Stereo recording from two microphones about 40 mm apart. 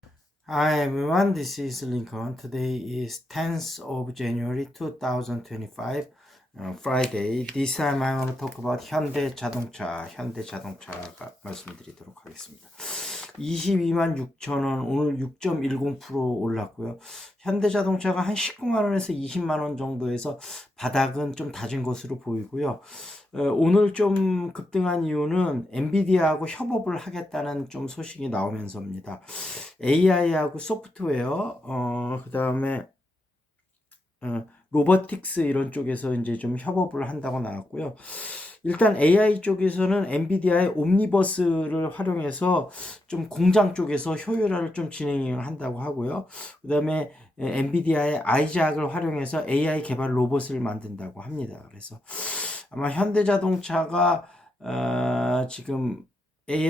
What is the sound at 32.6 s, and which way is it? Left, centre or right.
Speech, left.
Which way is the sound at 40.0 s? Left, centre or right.
Left.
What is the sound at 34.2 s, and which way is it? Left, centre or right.
Speech, left.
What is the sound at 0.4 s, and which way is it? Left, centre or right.
Speech, centre.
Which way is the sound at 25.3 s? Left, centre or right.
Left.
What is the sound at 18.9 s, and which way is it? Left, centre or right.
Speech, left.